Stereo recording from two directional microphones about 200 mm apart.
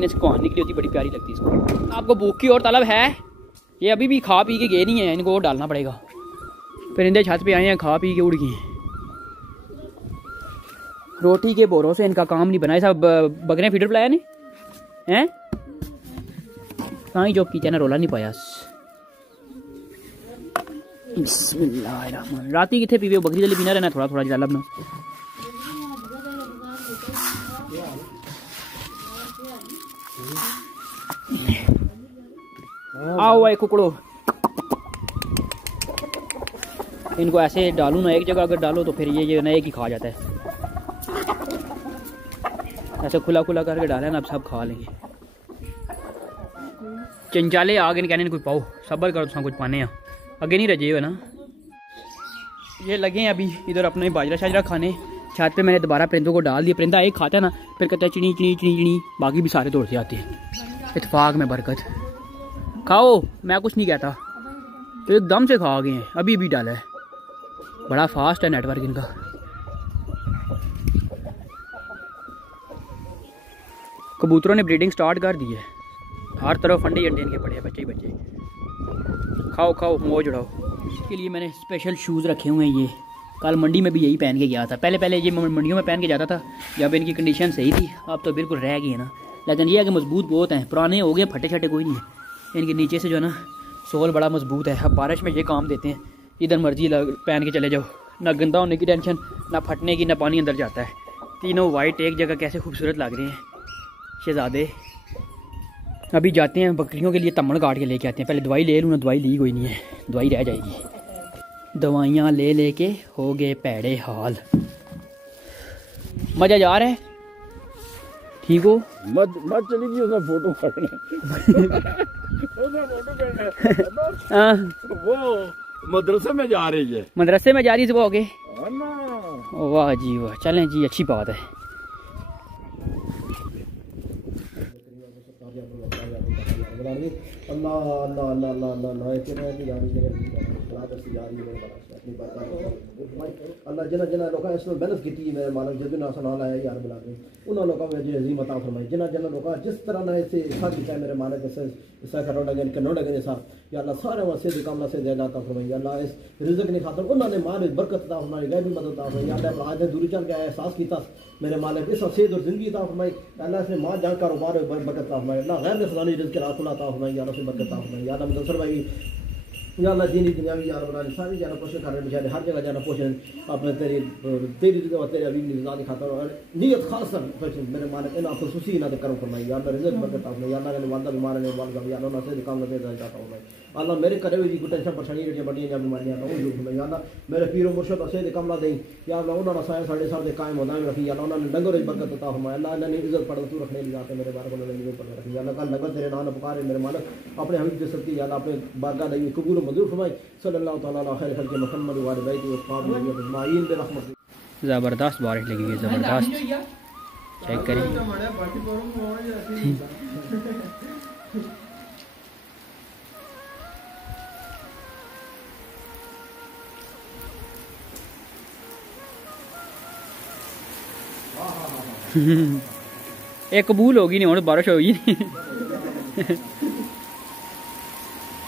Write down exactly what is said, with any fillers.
इसको आने के लिए होती, बड़ी प्यारी लगती है इसको। आपको भूख की और तलब है, ये अभी भी खा पी के गए नहीं है, इनको और डालना पड़ेगा। परिंदे छत पे आए हैं, खा पी के उड़ गए। रोटी के बोरों से इनका काम नहीं बना। सब बकरे फीडर पिलाया नहीं हैं, कहीं जॉब की ना रोला नहीं पाया। बिस्मिल्लाहिर्रहमान। राती कितने पीवे बकरी जल्दी पीना रहना थोड़ा थोड़ा डाल अपना। आओ आए कुकड़ो, इनको ऐसे डालू ना एक जगह, अगर डालो तो फिर ये ये ना एक ही खा जाता है। ऐसे खुला खुला करके डाला ना, अब सब खा लेंगे। चंचाले आगे कहने कुछ पाओ, सबर करो तो कुछ पाने आगे नहीं रजे है ना। ये लगे हैं अभी इधर अपने बाजरा शाजरा खाने। छत पे मैंने दोबारा परिंदों को डाल दिया। परिंदा एक खाता है ना, फिर कहता है चिड़ी चिड़ी चिड़ी चिड़ी, बाकी भी सारे दौड़ते आते हैं। इत्तेफाक में बरकत। खाओ, मैं कुछ नहीं कहता, तो एकदम से खा गए हैं। अभी भी डाला है, बड़ा फास्ट है नेटवर्क इनका। कबूतरों ने ब्रीडिंग स्टार्ट कर दी है, हर तरफ अंडे अंडे इनके पड़े हैं, बच्चे ही बच्चे। खाओ खाओ, मौज उड़ाओ। इसके लिए मैंने स्पेशल शूज़ रखे हुए हैं। ये कल मंडी में भी यही पहन के गया था। पहले पहले ये मंडियों में पहन के जाता था जब इनकी कंडीशन सही थी, अब तो बिल्कुल रह गई है ना। लेकिन ये है कि मजबूत बहुत हैं, पुराने हो गए, फटे छटे कोई नहीं है। इनके नीचे से जो है ना सोल बड़ा मजबूत है। अब बारिश में ये काम देते हैं, इधर मर्जी पहन के चले जाओ, ना गंदा होने की टेंशन, ना फटने की, ना पानी अंदर जाता है। तीनों वाइट एक जगह कैसे खूबसूरत लग रहे हैं शहजादे। अभी जाते हैं बकरियों के लिए तम्मड़ काट के लेके आते हैं। पहले दवाई ले लूँ ना, दवाई ली कोई नहीं है, दवाई रह जाएगी। दवाइयाँ ले लेके हो गए पैड़े हाल। मजा जा रहा है, ठीक हो? मत मत चली गई उसमें फोटो करने। वो मदरसे में जा रही है, मदरसे में जा रही है सुबह हो गए। वाह जी वाह, चलें जी, अच्छी बात है। अल्लाह अल्लाह अल्लाह अल्लाह अल्लाह अल्लाह जिन्हें जिन्हें लोग इसमें मेहनत की मेरे मालक जब ना सुना है यार बुला के उन्होंने लोगों में जो अजीम अता फरमाई। जिन्हें जिन्हें लोग जिस तरह ना इसे हिस्सा किया मेरे मालक इसे हिस्सा करो लगे करो लगे ऐसा या अल्लाह सारे वहाँ से काम से ज़्यादा अता फरमाई। अल्लाह इस रिज़्क़ ने खातर उन्होंने माल बरकत अता फरमाई, गैर भी मदद अता फरमाई। अल्लाह आज दूरी चल के एहसास किया मेरे मालिक इस सेहत और जिंदगी अता फरमाई। अल्लाह से मां जान कारोबार बरकत अता फरमाई। अल्लाह गैर ने फलानी रिज़्क़ रात अता फरमाई, या से बरकत अता फरमाई। या अल्लाह मुदस्सर भाई या अल्लाह दीनी दुनिया में यार बना सारी जाना पोषण कर रहे बेचारे, हर जगह जाना पोषण अपने तेरी तेरी तेरे अभी निज़ाम की खातर और नीयत खास मेरे मालिक इन खुसूसी ना करो फरमाई। या अल्लाह रिज़्क़ बरकत अता फरमाई। या अल्लाह ने वालदा बीमार ने वालदा या अल्लाह से काम करते जाता हूं। अल्लाह मेरे करे हुई कोई टेंशन परेशानी रही बड़ी या बीमारियां ना हो जो या अल्लाह मेरे पीरो मुर्शिद से काम ना देई। या अल्लाह उन्होंने सारे साढ़े साल दे कायम होना रखी। या अल्लाह उन्होंने डंगर बरकत अता फरमाई। अल्लाह ने इज्जत पड़ तू रखने ली जाते मेरे बारे को इज्जत पड़ रखी। अल्लाह का नगर तेरे नाम पुकारे मेरे मालिक अपने हबीब के सत्ती या अल्लाह अपने बारगाह दई कबूल मंजूर फरमाई। सल्लल्लाहु तआला अलैहि खैर खल्क़ मुहम्मद व आले बैत व अस्हाब अजमाइन बिरहमतिक। ज़बरदस्त बारिश लगी है, ज़बरदस्त। चेक करें एक कबूल होगी नहीं, और बारिश होगी नहीं।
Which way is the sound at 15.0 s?
10° right (ahead or behind).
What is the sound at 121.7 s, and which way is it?
Speech, 50° right (ahead or behind).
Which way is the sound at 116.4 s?
Centre (ahead or behind).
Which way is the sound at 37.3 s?
Centre (ahead or behind).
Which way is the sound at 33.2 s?
10° right (ahead or behind).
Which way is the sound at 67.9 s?
20° left (ahead or behind).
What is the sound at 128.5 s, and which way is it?
Speech, 50° right (ahead or behind).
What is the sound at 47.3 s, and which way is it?
Speech, 5° left (ahead or behind).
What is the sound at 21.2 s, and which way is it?
Speech, 15° left (ahead or behind).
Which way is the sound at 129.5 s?
Centre (ahead or behind).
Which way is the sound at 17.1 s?
5° right (ahead or behind).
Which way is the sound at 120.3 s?
20° right (ahead or behind).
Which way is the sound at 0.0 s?
Centre (ahead or behind).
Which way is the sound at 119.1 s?
25° right (ahead or behind).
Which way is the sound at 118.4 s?
5° right (ahead or behind).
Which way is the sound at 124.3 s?
5° right (ahead or behind).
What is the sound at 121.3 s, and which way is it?
Speech, 10° right (ahead or behind).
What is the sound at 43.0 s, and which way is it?
Speech, 5° right (ahead or behind).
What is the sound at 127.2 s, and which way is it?
Speech, 10° right (ahead or behind).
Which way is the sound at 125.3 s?
5° left (ahead or behind).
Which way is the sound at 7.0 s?
Centre (ahead or behind).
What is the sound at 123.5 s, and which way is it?
Speech, 10° left (ahead or behind).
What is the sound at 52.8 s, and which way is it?
Speech, 5° right (ahead or behind).